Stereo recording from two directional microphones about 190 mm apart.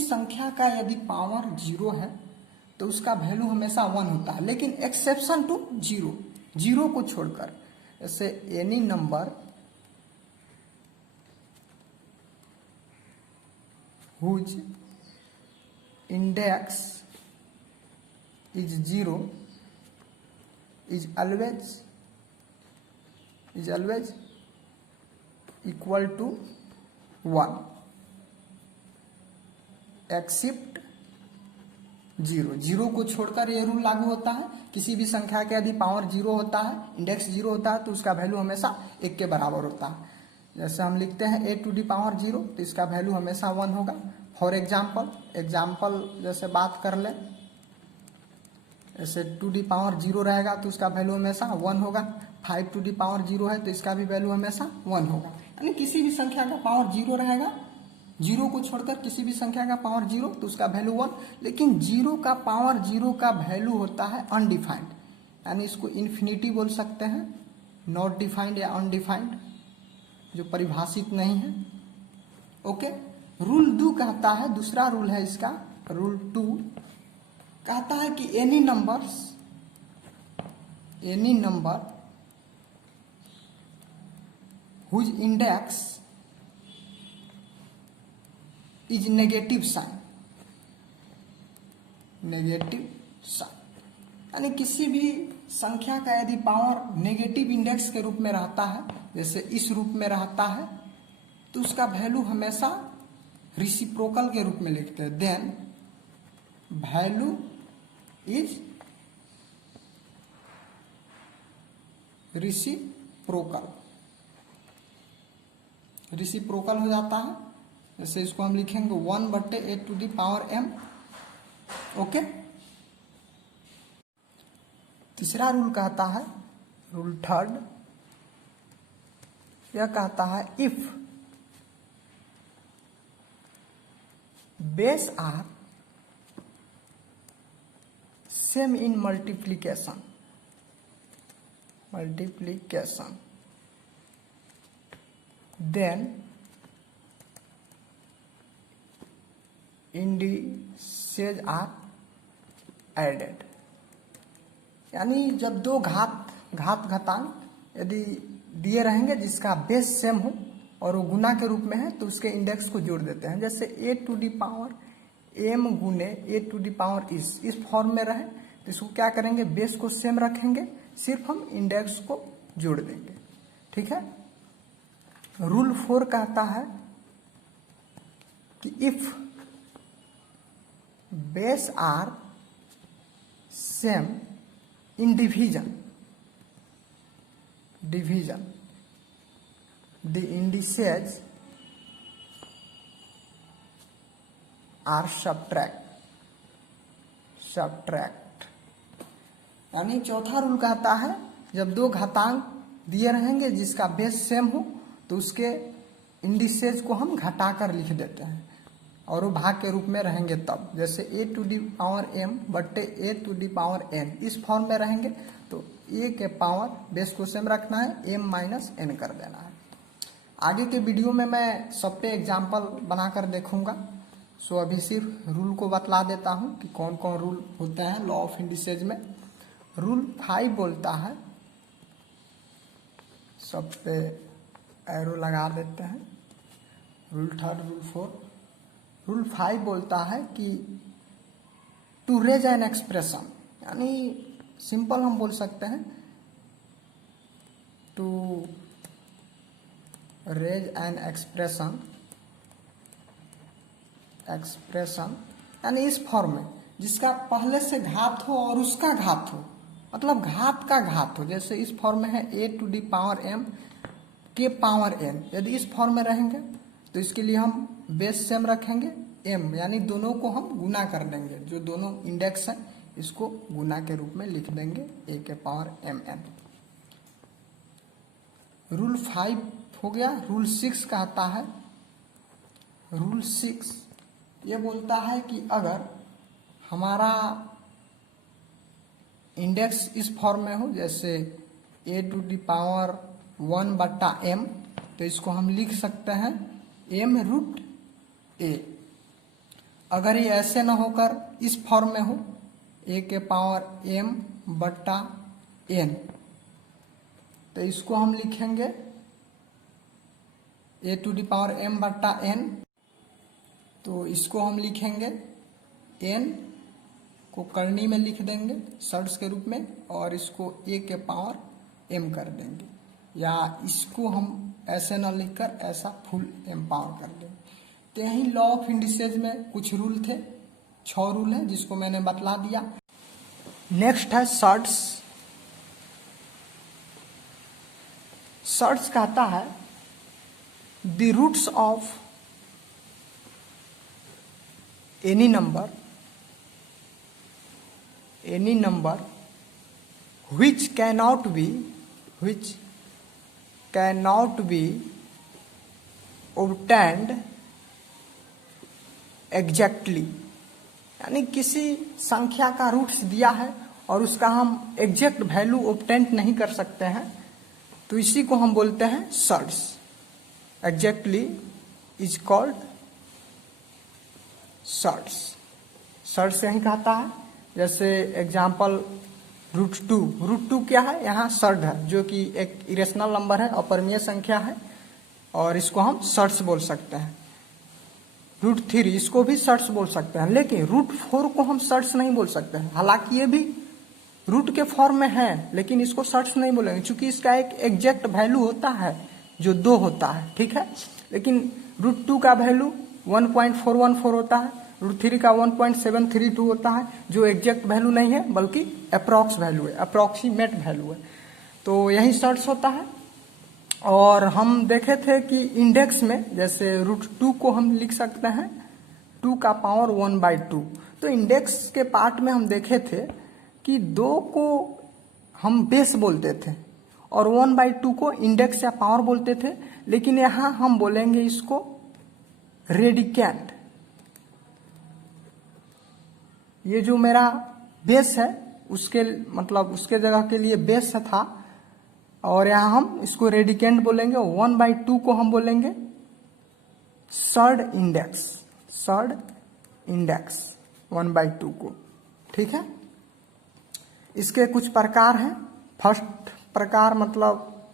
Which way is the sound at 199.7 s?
30° right (ahead or behind).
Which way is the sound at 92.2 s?
25° right (ahead or behind).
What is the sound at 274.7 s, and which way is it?
A woman's voice, 25° right (ahead or behind).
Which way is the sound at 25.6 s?
20° right (ahead or behind).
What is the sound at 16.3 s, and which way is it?
Speech, 15° right (ahead or behind).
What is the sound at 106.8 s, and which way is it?
A man's voice, 35° right (ahead or behind).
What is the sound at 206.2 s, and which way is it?
A woman's voice, 15° right (ahead or behind).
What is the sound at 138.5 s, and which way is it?
A woman's voice, 10° right (ahead or behind).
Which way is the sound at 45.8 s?
20° right (ahead or behind).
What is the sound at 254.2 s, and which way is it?
A woman's voice, 20° right (ahead or behind).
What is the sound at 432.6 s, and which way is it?
Speech, 10° right (ahead or behind).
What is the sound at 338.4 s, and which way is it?
A man's voice, centre (ahead or behind).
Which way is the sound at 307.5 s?
25° right (ahead or behind).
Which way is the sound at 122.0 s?
30° right (ahead or behind).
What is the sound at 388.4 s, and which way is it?
A woman's voice, centre (ahead or behind).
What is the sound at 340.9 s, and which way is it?
A man's voice, centre (ahead or behind).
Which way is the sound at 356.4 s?
Centre (ahead or behind).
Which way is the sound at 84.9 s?
25° right (ahead or behind).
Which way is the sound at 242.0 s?
20° right (ahead or behind).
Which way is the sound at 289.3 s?
25° right (ahead or behind).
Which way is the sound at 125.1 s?
25° right (ahead or behind).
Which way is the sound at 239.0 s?
15° right (ahead or behind).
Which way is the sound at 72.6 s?
30° right (ahead or behind).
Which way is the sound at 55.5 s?
35° right (ahead or behind).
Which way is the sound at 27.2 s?
20° right (ahead or behind).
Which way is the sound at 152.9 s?
10° right (ahead or behind).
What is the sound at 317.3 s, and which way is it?
A woman's voice, 30° right (ahead or behind).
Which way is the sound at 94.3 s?
25° right (ahead or behind).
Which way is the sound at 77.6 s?
35° right (ahead or behind).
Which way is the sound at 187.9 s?
10° right (ahead or behind).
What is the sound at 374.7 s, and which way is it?
A woman's voice, centre (ahead or behind).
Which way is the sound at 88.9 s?
25° right (ahead or behind).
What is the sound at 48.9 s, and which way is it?
A woman's voice, 20° right (ahead or behind).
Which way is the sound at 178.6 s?
15° right (ahead or behind).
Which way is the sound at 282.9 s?
25° right (ahead or behind).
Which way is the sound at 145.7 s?
10° right (ahead or behind).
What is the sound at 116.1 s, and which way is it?
Speech, 30° right (ahead or behind).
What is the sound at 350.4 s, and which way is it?
A woman's voice, centre (ahead or behind).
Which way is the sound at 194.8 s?
15° right (ahead or behind).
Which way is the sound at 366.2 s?
Centre (ahead or behind).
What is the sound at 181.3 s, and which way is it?
A woman's voice, 15° right (ahead or behind).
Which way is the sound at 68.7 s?
20° right (ahead or behind).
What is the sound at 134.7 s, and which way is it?
A woman's voice, 10° right (ahead or behind).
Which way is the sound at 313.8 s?
30° right (ahead or behind).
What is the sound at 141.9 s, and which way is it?
A woman's voice, 10° right (ahead or behind).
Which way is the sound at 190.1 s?
15° right (ahead or behind).